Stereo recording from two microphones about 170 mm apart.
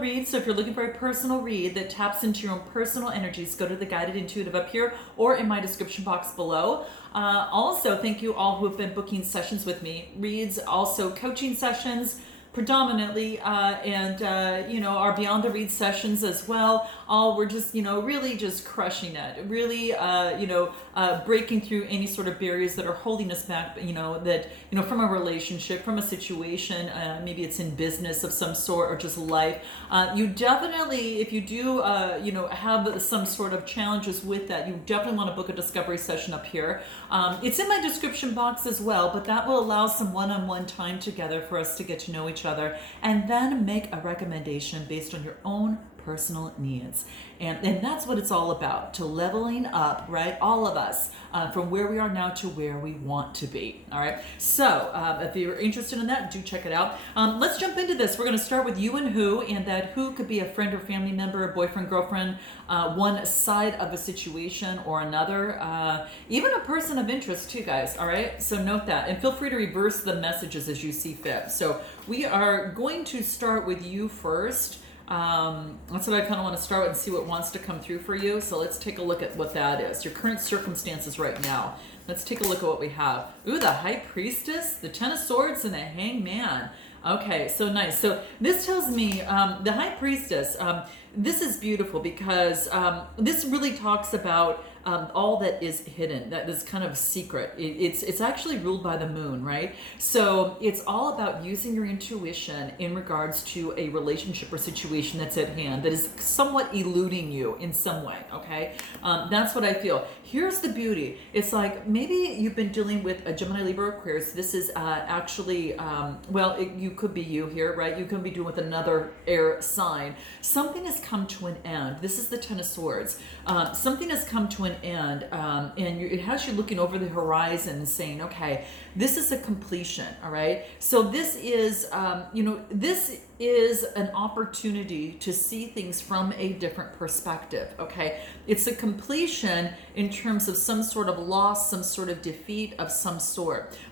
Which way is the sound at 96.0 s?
35° right (ahead or behind).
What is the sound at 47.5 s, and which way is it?
A woman's voice, 35° right (ahead or behind).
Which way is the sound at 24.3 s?
35° right (ahead or behind).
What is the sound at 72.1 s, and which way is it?
Speech, 35° right (ahead or behind).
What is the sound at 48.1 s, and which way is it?
Speech, 35° right (ahead or behind).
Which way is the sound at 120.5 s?
35° right (ahead or behind).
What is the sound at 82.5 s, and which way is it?
Speech, 30° right (ahead or behind).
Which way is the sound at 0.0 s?
30° right (ahead or behind).